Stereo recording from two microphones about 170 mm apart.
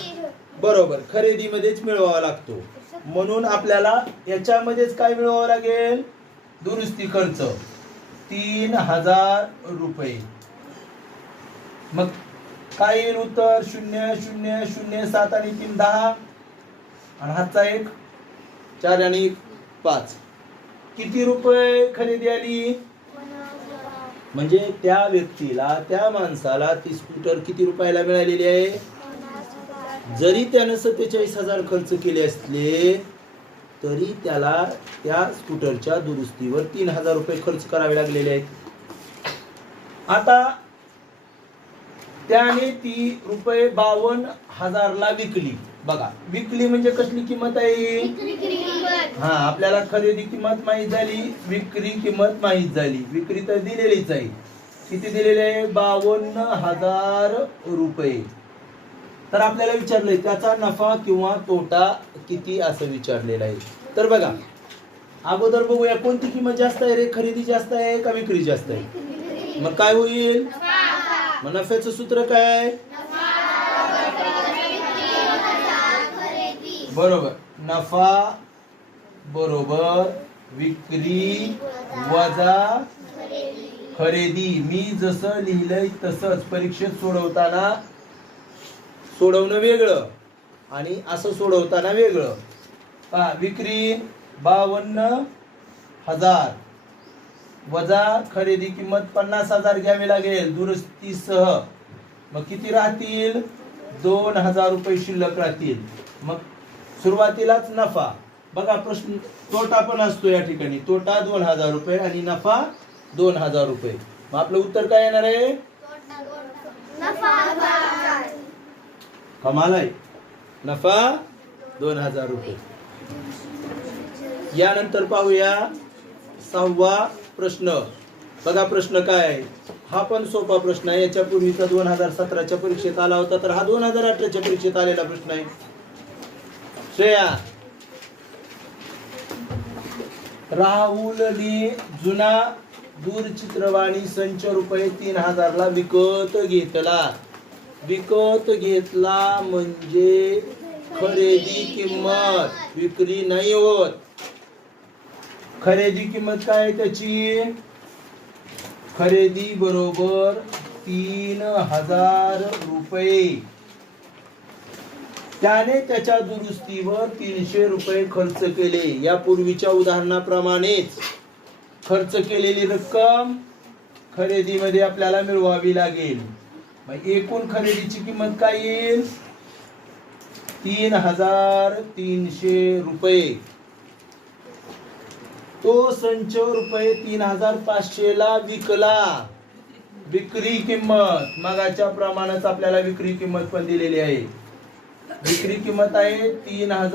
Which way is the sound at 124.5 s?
30° right (ahead or behind).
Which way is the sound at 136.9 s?
35° right (ahead or behind).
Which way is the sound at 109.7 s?
30° right (ahead or behind).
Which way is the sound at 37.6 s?
30° right (ahead or behind).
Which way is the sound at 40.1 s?
25° right (ahead or behind).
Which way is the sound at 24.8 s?
30° right (ahead or behind).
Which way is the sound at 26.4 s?
30° right (ahead or behind).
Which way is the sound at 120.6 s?
35° right (ahead or behind).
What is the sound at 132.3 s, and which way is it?
A man's voice, 30° right (ahead or behind).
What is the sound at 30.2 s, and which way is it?
Speech, 35° right (ahead or behind).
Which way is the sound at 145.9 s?
30° right (ahead or behind).